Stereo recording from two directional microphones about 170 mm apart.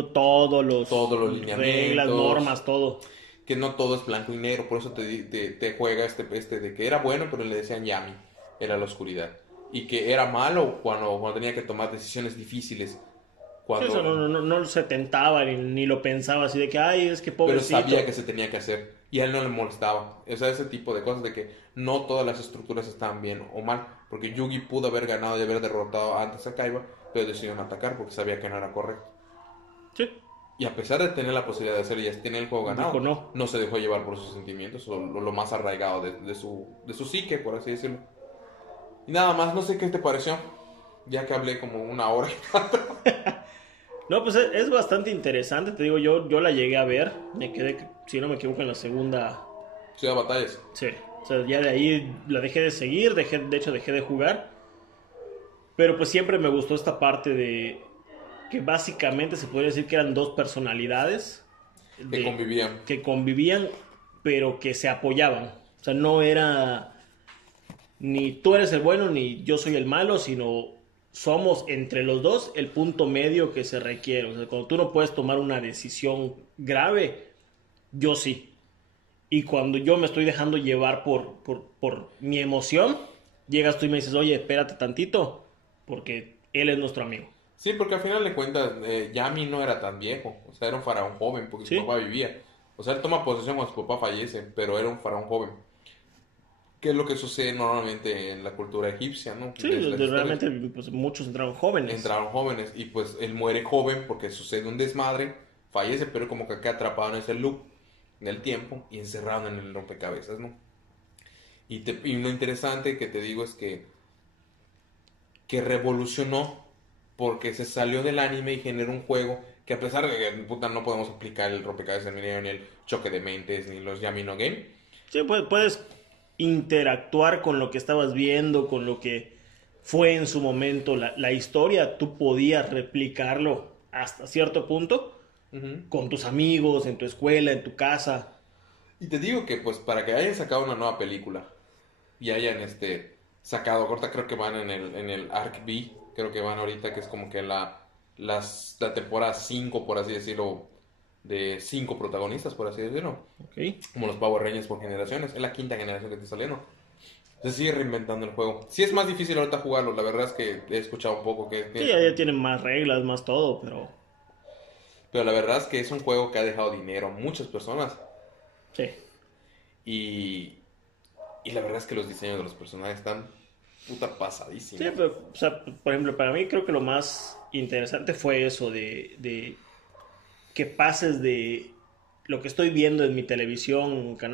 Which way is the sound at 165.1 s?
35° left (ahead or behind).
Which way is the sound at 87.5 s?
35° left (ahead or behind).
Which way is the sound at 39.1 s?
35° left (ahead or behind).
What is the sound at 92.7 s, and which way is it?
Speech, 35° left (ahead or behind).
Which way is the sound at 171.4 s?
40° left (ahead or behind).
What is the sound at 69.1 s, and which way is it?
Speech, 60° right (ahead or behind).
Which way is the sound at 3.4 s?
35° left (ahead or behind).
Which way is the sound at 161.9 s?
50° right (ahead or behind).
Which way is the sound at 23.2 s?
35° left (ahead or behind).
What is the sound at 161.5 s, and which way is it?
Speech, 35° left (ahead or behind).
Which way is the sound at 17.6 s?
35° left (ahead or behind).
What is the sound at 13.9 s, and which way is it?
Speech, 55° right (ahead or behind).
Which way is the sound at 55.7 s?
55° right (ahead or behind).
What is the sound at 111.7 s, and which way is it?
Speech, 35° left (ahead or behind).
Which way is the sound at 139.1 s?
40° left (ahead or behind).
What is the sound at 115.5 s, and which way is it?
Speech, 35° left (ahead or behind).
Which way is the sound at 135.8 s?
50° right (ahead or behind).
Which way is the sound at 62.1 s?
35° left (ahead or behind).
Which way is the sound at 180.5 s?
65° right (ahead or behind).